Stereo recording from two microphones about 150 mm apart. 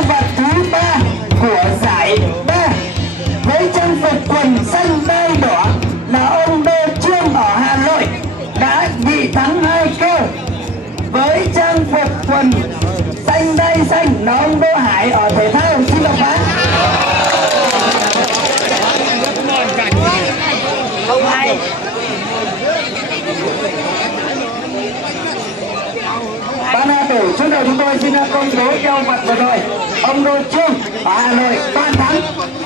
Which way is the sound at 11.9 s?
55° right (ahead or behind).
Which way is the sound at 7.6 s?
80° right.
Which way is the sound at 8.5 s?
80° right.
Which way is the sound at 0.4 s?
60° right (ahead or behind).